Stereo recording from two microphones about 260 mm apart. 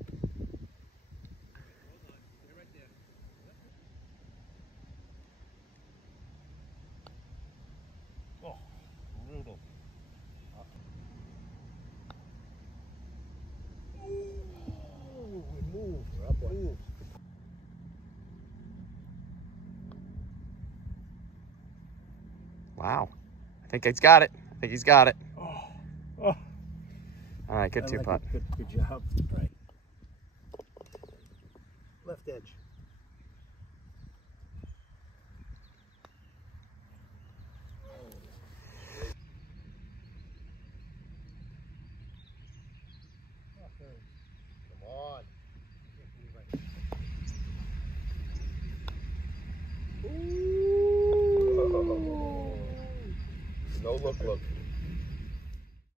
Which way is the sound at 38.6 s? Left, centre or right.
Centre.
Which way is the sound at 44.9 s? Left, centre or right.
Centre.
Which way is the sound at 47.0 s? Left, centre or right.
Left.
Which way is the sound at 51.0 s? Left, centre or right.
Centre.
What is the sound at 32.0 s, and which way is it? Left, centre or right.
Speech, centre.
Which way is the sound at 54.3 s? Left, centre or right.
Left.